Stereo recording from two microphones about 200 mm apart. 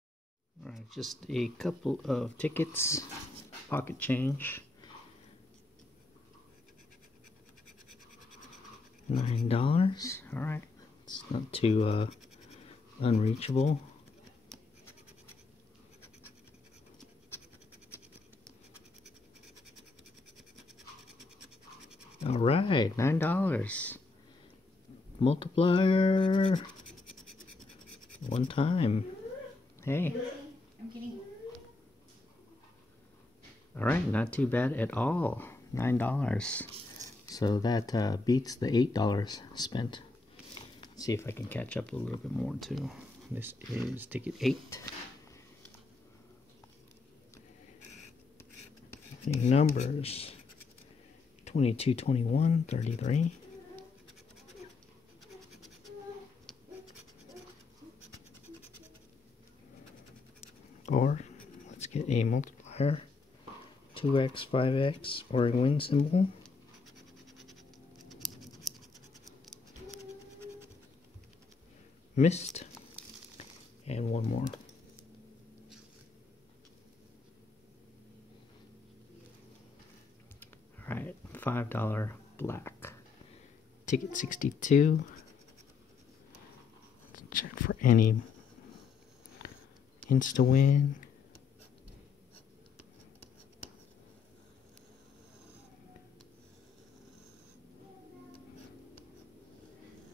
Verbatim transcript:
All right, just a couple of tickets, pocket change. Nine dollars. All right, it's not too uh, unreachable. All right, nine dollars. Multiplier. One time. Hey. I'm kidding. All right, not too bad at all. Nine dollars. So that uh, beats the eight dollars spent. Let's see if I can catch up a little bit more too. This is ticket eight. Any numbers? twenty-two, twenty-one, thirty-three. Or let's get a multiplier. two x, five x, or a win symbol. Missed. And one more. Alright, five dollar black. Ticket sixty-two. Let's check for any insta win.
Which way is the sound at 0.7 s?
Centre (ahead or behind).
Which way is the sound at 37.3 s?
20° left (ahead or behind).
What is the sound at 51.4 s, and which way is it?
Speech, 35° left (ahead or behind).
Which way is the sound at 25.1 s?
25° left (ahead or behind).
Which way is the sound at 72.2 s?
35° left (ahead or behind).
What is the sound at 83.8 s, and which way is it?
Speech, 40° left (ahead or behind).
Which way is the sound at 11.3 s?
30° left (ahead or behind).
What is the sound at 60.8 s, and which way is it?
Speech, 40° left (ahead or behind).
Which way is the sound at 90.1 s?
40° left (ahead or behind).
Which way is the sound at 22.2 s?
30° left (ahead or behind).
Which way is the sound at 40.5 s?
20° left (ahead or behind).